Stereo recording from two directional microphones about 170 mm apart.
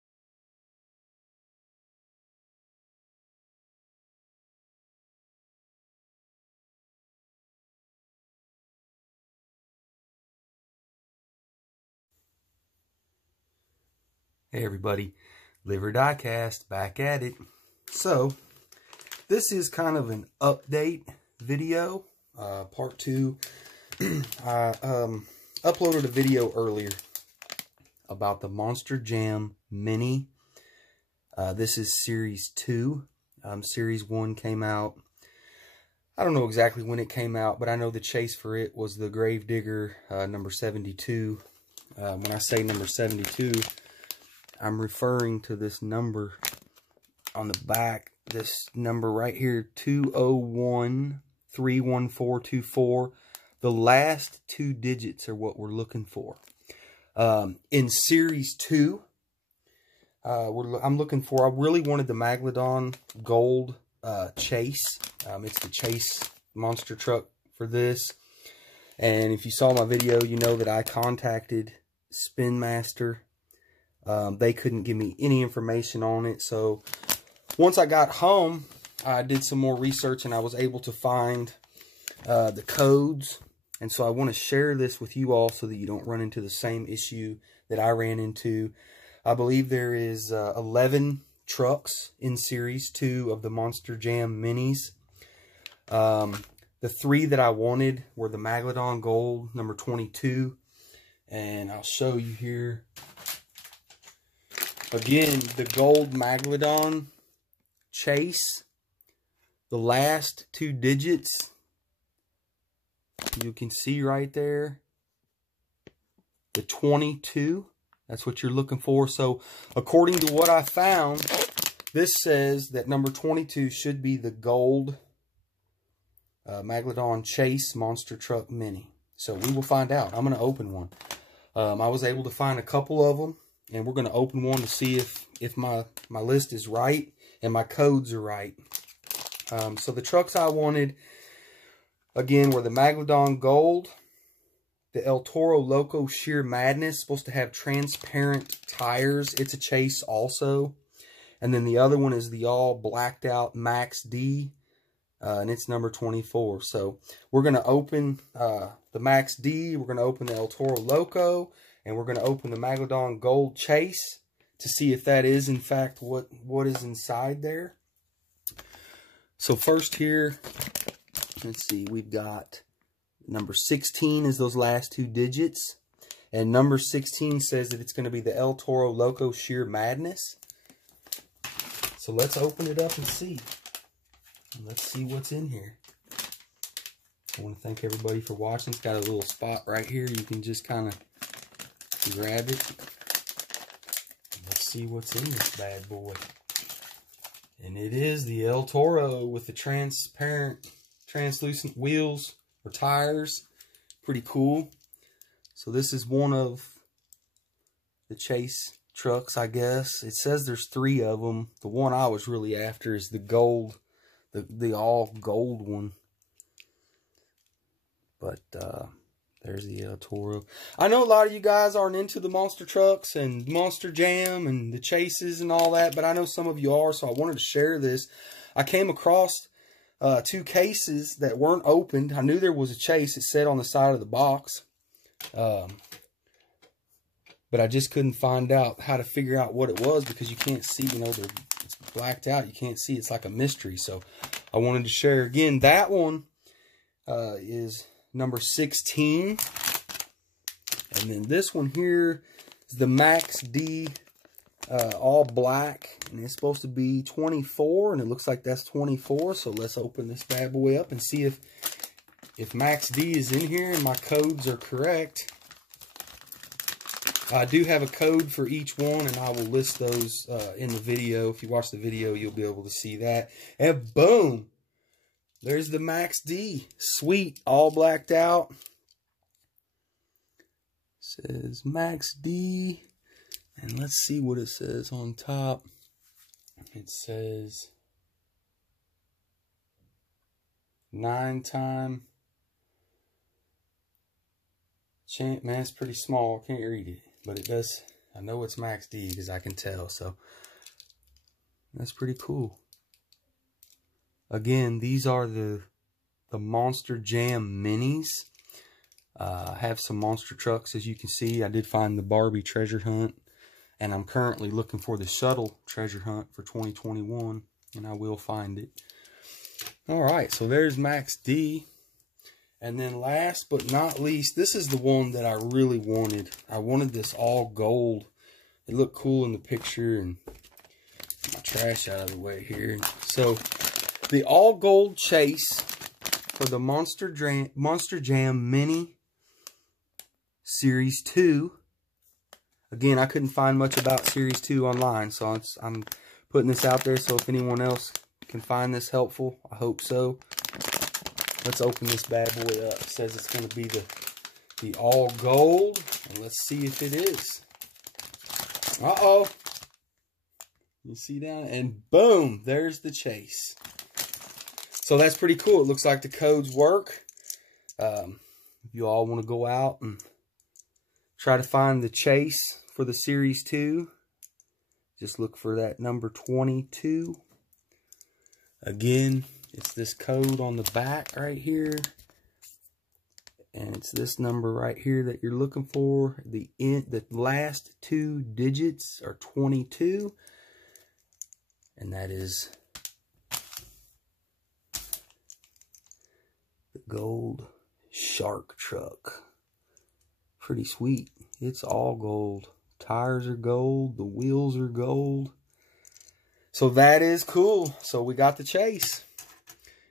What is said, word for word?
Hey everybody, Live or Diecast, back at it. So, this is kind of an update video, uh, part two. I um, uploaded a video earlier about the Monster Jam Mini. Uh, this is series two. Um, series one came out, I don't know exactly when it came out, but I know the chase for it was the Gravedigger uh, number seventy-two. Uh, when I say number seventy-two, I'm referring to this number on the back, this number right here, two oh one, three one four two four. The last two digits are what we're looking for. Um, in Series two, uh, we're, I'm looking for, I really wanted the Maglodon Gold uh, Chase. Um, it's the Chase monster truck for this. And if you saw my video, you know that I contacted Spin Master. Um, they couldn't give me any information on it. So once I got home, I did some more research and I was able to find uh, the codes. And so I want to share this with you all so that you don't run into the same issue that I ran into. I believe there is uh, eleven trucks in Series two of the Monster Jam Minis. Um, the three that I wanted were the Maglodon Gold number twenty-two. And I'll show you here. Again, the Gold Maglodon Chase, the last two digits, you can see right there, the twenty-two, that's what you're looking for. So, according to what I found, this says that number twenty-two should be the Gold uh, Maglodon Chase Monster Truck Mini. So, we will find out. I'm going to open one. Um, I was able to find a couple of them. And we're going to open one to see if, if my, my list is right and my codes are right. Um, so the trucks I wanted, again, were the Maglodon Gold, the El Toro Loco Sheer Madness, supposed to have transparent tires. It's a Chase also. And then the other one is the all blacked out Max D, uh, and it's number twenty-four. So we're going to open uh, the Max D, we're going to open the El Toro Loco, and we're going to open the Maglodon Gold Chase to see if that is, in fact, what, what is inside there. So first here, let's see, we've got number sixteen is those last two digits. And number sixteen says that it's going to be the El Toro Loco Sheer Madness. So let's open it up and see. Let's see what's in here. I want to thank everybody for watching. It's got a little spot right here. You can just kind of grab it. Let's see what's in this bad boy. And it is the El Toro with the transparent, translucent wheels or tires. Pretty cool. So this is one of the chase trucks, I guess. It says there's three of them. The one I was really after is the gold, the, the all gold one. But, uh, there's the El Toro. I know a lot of you guys aren't into the monster trucks and Monster Jam and the chases and all that, but I know some of you are, so I wanted to share this. I came across uh, two cases that weren't opened. I knew there was a chase. It said on the side of the box. Um, but I just couldn't find out how to figure out what it was because you can't see, you know, it's blacked out. You can't see. It's like a mystery. So I wanted to share again. That one uh, is number sixteen, and then this one here is the Max D uh, all black, and it's supposed to be twenty-four, and it looks like that's twenty-four. So let's open this bad boy up and see if if Max D is in here and my codes are correct. I do have a code for each one, and I will list those uh, in the video. If you watch the video, you'll be able to see that. And boom! There's the Max D. Sweet. All blacked out. Says Max D. And let's see what it says on top. It says nine time champ. Man, it's pretty small. I can't read it. But it does. I know it's Max D because I can tell. So that's pretty cool. Again, these are the the Monster Jam minis. Uh, I have some monster trucks, as you can see. I did find the Barbie treasure hunt, and I'm currently looking for the shuttle treasure hunt for twenty twenty-one, and I will find it. All right, so there's Max D. And then last but not least, this is the one that I really wanted. I wanted this all gold. It looked cool in the picture, and get my trash out of the way here. So the all gold chase for the Monster Jam, Monster Jam Mini Series two. Again, I couldn't find much about Series two online, so it's, I'm putting this out there. So if anyone else can find this helpful, I hope so. Let's open this bad boy up. It says it's going to be the, the all gold, and let's see if it is. Uh-oh. You see down, and boom, there's the chase. So that's pretty cool. It looks like the codes work. Um, if you all want to go out and try to find the chase for the Series two, just look for that number twenty-two. Again, it's this code on the back right here. And it's this number right here that you're looking for. The, in, the last two digits are twenty-two. And that is the gold shark truck. Pretty sweet. It's all gold. Tires are gold. The wheels are gold. So that is cool. So we got the chase.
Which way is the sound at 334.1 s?
30° left (ahead or behind).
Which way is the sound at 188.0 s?
45° left (ahead or behind).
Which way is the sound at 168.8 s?
55° left (ahead or behind).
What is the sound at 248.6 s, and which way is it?
Speech, 40° left (ahead or behind).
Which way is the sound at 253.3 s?
20° left (ahead or behind).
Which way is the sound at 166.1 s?
15° left (ahead or behind).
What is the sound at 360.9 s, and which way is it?
Speech, 45° left (ahead or behind).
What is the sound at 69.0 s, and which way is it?
Speech, 25° left (ahead or behind).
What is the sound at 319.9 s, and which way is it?
Speech, 50° left (ahead or behind).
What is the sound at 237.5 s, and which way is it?
Speech, 45° left (ahead or behind).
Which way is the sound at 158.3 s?
10° left (ahead or behind).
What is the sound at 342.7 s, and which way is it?
Speech, 20° left (ahead or behind).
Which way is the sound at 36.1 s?
15° left (ahead or behind).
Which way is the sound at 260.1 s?
55° left (ahead or behind).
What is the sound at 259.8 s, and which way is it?
Speech, 45° left (ahead or behind).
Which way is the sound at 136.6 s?
20° left (ahead or behind).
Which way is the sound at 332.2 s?
45° left (ahead or behind).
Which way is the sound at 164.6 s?
30° left (ahead or behind).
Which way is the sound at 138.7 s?
30° left (ahead or behind).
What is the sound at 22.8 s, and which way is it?
Speech, 25° left (ahead or behind).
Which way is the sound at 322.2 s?
25° left (ahead or behind).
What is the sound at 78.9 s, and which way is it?
Speech, 40° left (ahead or behind).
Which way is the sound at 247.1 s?
20° left (ahead or behind).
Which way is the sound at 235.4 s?
50° left (ahead or behind).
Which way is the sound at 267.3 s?
55° left (ahead or behind).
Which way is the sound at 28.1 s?
20° left (ahead or behind).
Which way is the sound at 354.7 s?
60° left (ahead or behind).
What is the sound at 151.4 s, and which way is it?
Speech, 15° left (ahead or behind).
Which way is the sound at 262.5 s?
60° left (ahead or behind).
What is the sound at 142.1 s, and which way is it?
Speech, 10° left (ahead or behind).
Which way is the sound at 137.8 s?
15° left (ahead or behind).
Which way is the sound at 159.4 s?
15° left (ahead or behind).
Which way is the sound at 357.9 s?
20° left (ahead or behind).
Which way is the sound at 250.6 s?
45° left (ahead or behind).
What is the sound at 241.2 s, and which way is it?
Crumpling, 25° left (ahead or behind).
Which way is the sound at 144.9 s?
10° left (ahead or behind).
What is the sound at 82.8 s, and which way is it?
Speech, 15° left (ahead or behind).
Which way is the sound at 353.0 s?
40° left (ahead or behind).